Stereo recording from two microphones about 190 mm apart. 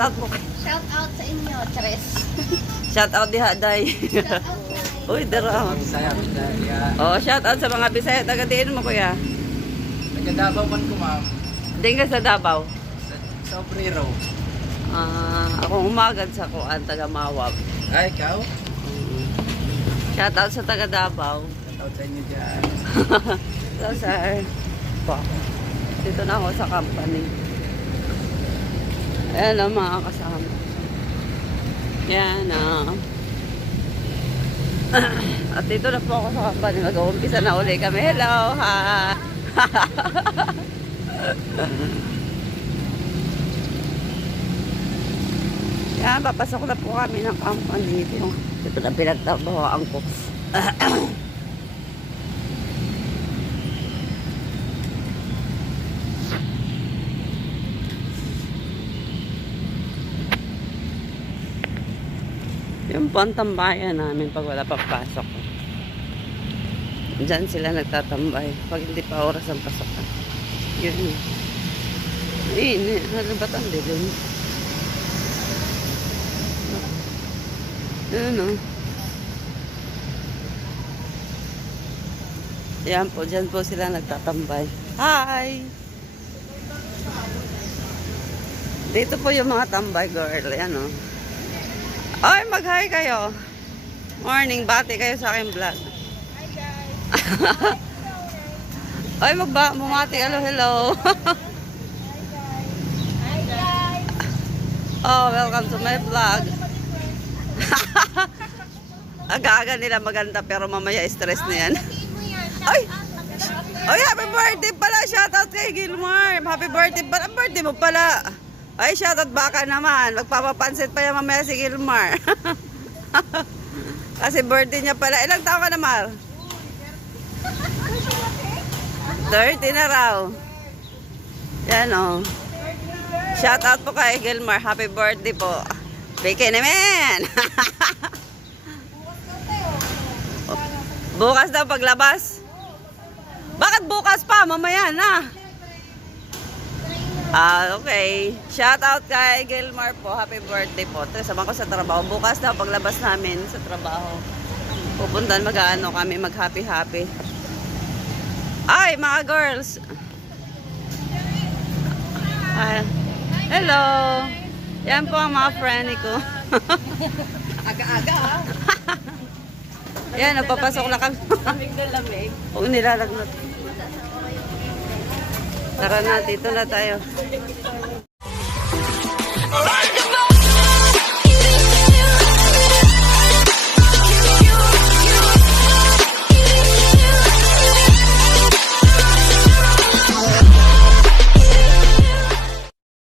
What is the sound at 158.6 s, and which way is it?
Speech, centre (ahead or behind).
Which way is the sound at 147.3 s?
5° right (ahead or behind).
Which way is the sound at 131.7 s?
10° right (ahead or behind).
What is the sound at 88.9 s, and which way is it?
Speech, 15° left (ahead or behind).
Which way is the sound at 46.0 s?
15° left (ahead or behind).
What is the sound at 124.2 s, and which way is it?
A man's voice, 10° right (ahead or behind).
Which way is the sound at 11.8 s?
10° left (ahead or behind).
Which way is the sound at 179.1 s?
Centre (ahead or behind).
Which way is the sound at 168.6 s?
5° left (ahead or behind).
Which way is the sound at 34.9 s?
5° left (ahead or behind).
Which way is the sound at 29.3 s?
5° right (ahead or behind).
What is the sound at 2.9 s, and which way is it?
Speech, 5° left (ahead or behind).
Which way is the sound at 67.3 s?
5° right (ahead or behind).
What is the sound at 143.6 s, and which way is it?
Speech, centre (ahead or behind).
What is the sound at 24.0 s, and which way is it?
Speech, 10° left (ahead or behind).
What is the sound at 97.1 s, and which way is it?
Speech, centre (ahead or behind).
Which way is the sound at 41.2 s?
15° left (ahead or behind).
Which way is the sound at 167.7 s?
50° left (ahead or behind).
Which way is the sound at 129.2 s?
10° right (ahead or behind).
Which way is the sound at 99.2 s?
5° right (ahead or behind).